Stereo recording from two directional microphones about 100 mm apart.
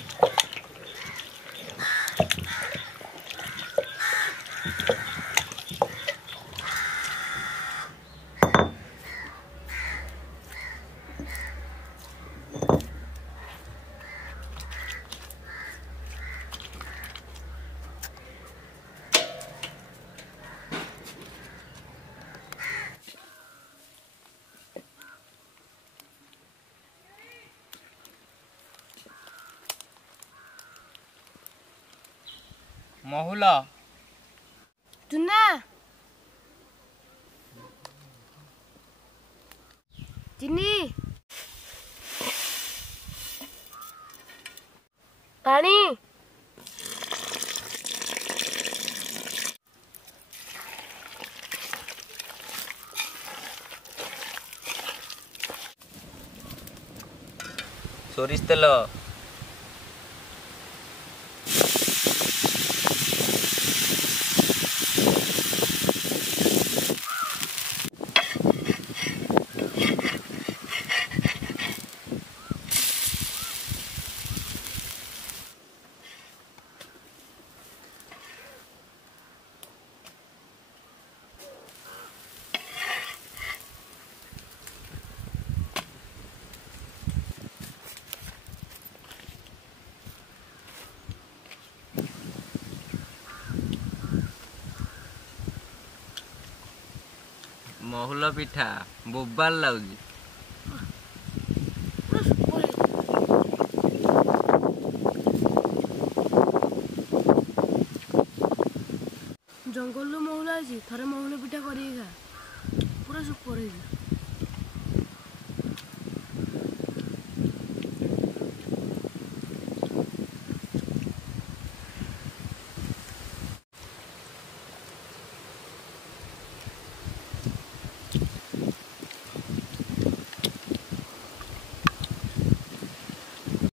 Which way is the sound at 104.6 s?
65° left (ahead or behind).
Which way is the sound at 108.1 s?
80° left.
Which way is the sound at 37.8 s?
Centre (ahead or behind).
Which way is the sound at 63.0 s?
Centre (ahead or behind).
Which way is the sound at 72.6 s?
5° right (ahead or behind).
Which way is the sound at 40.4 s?
Centre (ahead or behind).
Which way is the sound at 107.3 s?
45° left (ahead or behind).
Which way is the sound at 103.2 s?
65° left (ahead or behind).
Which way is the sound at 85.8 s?
10° right (ahead or behind).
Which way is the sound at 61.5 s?
Centre (ahead or behind).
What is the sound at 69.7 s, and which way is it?
Dog, 5° right (ahead or behind).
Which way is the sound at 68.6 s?
5° right (ahead or behind).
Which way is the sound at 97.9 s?
5° right (ahead or behind).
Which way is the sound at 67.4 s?
5° right (ahead or behind).